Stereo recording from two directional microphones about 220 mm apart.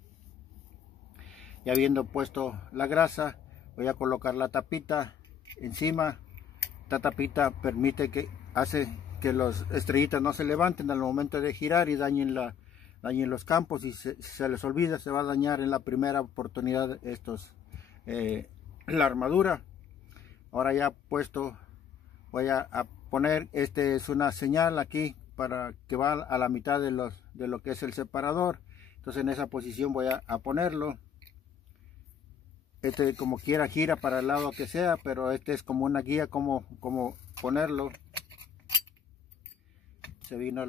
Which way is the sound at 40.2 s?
5° left (ahead or behind).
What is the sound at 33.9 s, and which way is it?
Speech, centre (ahead or behind).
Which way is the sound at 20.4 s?
5° left (ahead or behind).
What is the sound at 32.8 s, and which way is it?
Speech, 15° left (ahead or behind).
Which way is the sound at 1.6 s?
Centre (ahead or behind).